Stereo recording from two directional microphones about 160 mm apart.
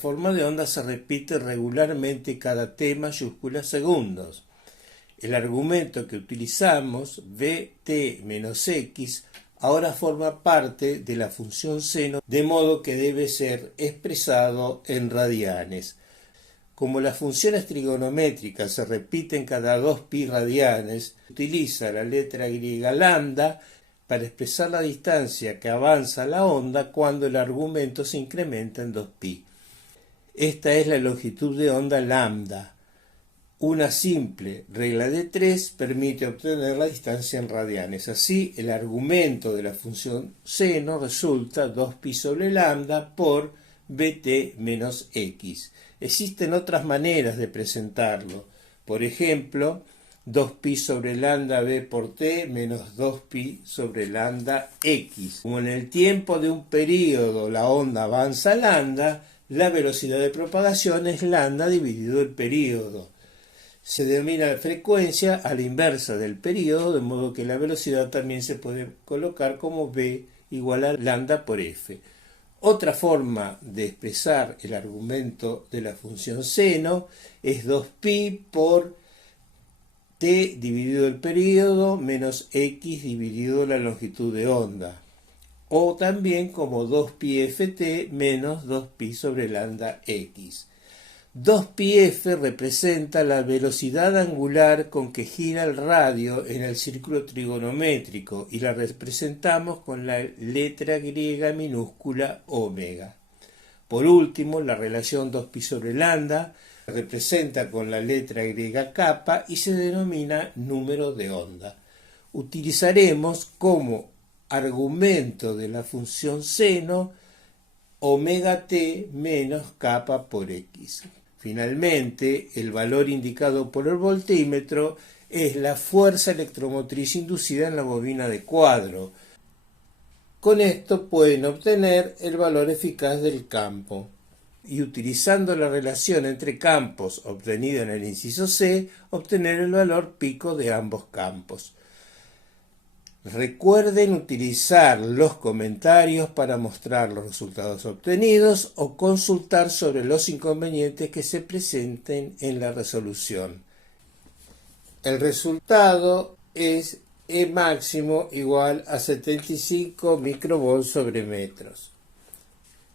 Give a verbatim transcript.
La forma de onda se repite regularmente cada T mayúscula segundos. El argumento que utilizamos, Vt menos x, ahora forma parte de la función seno, de modo que debe ser expresado en radianes. Como las funciones trigonométricas se repiten cada dos pi radianes, utiliza la letra griega lambda para expresar la distancia que avanza la onda cuando el argumento se incrementa en dos pi. Esta es la longitud de onda lambda. Una simple regla de tres permite obtener la distancia en radianes. Así, el argumento de la función seno resulta dos pi sobre lambda por Vt menos x. Existen otras maneras de presentarlo. Por ejemplo, dos pi sobre lambda b por t menos dos pi sobre lambda x. Como en el tiempo de un periodo la onda avanza lambda, la velocidad de propagación es lambda dividido el periodo. Se denomina frecuencia a la inversa del periodo, de modo que la velocidad también se puede colocar como v igual a lambda por f. Otra forma de expresar el argumento de la función seno es dos pi por t dividido el periodo menos x dividido la longitud de onda, o también como dos pi ft menos dos pi sobre lambda x. dos pi f representa la velocidad angular con que gira el radio en el círculo trigonométrico y la representamos con la letra griega minúscula omega. Por último, la relación dos pi sobre lambda se representa con la letra griega kappa y se denomina número de onda. Utilizaremos como argumento de la función seno omega t menos kappa por x. Finalmente, el valor indicado por el voltímetro es la fuerza electromotriz inducida en la bobina de cuadro. Con esto pueden obtener el valor eficaz del campo. Y utilizando la relación entre campos obtenida en el inciso C, obtener el valor pico de ambos campos. Recuerden utilizar los comentarios para mostrar los resultados obtenidos o consultar sobre los inconvenientes que se presenten en la resolución. El resultado es E máximo igual a setenta y cinco microvolts sobre metros.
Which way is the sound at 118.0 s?
25° left (ahead or behind).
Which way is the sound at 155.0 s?
25° left (ahead or behind).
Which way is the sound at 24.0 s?
25° left (ahead or behind).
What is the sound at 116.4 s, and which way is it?
Speech, 25° left (ahead or behind).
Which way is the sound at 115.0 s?
25° left (ahead or behind).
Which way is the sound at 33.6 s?
25° left (ahead or behind).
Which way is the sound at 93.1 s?
25° left (ahead or behind).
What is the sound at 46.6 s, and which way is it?
Speech, 25° left (ahead or behind).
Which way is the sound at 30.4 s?
25° left (ahead or behind).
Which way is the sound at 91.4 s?
25° left (ahead or behind).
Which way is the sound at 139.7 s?
20° left (ahead or behind).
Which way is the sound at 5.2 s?
25° left (ahead or behind).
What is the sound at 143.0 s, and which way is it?
Speech, 20° left (ahead or behind).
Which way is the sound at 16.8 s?
25° left (ahead or behind).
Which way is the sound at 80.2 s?
25° left (ahead or behind).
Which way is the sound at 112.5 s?
25° left (ahead or behind).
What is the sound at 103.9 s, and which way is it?
Speech, 25° left (ahead or behind).